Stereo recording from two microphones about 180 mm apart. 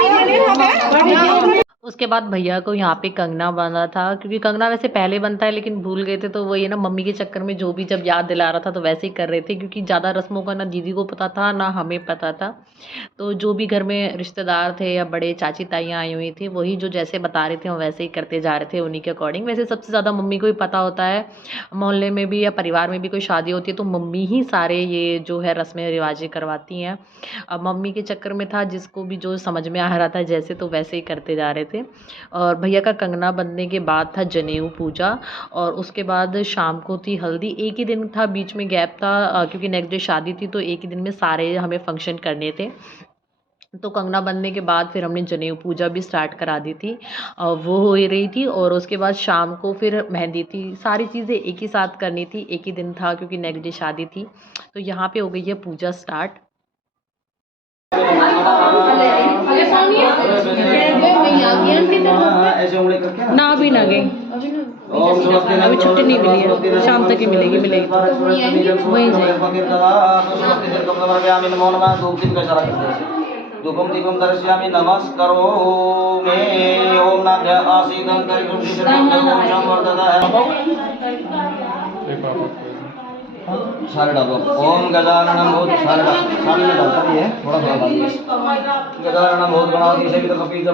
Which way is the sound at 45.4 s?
5° left (ahead or behind).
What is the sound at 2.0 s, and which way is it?
A woman's voice, 5° right (ahead or behind).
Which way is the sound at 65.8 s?
70° left (ahead or behind).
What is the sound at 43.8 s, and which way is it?
A woman's voice, 5° left (ahead or behind).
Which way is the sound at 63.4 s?
70° left (ahead or behind).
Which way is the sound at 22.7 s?
Centre (ahead or behind).